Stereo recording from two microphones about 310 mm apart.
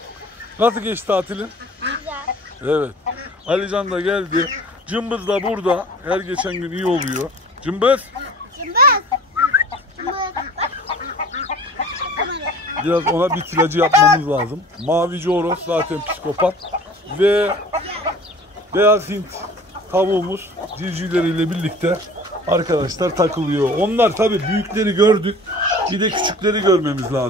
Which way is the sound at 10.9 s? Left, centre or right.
Left.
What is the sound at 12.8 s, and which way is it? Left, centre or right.
Speech, centre.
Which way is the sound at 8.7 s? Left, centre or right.
Right.